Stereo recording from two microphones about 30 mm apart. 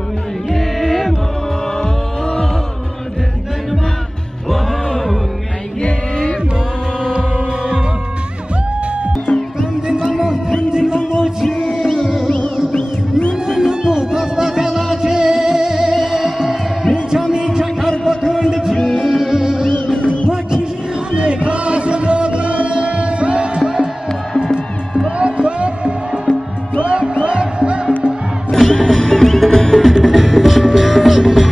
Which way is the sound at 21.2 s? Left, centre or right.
Right.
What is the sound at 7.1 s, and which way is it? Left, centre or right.
Music, right.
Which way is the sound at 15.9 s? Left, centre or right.
Centre.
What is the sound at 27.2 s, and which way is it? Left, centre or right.
Music, right.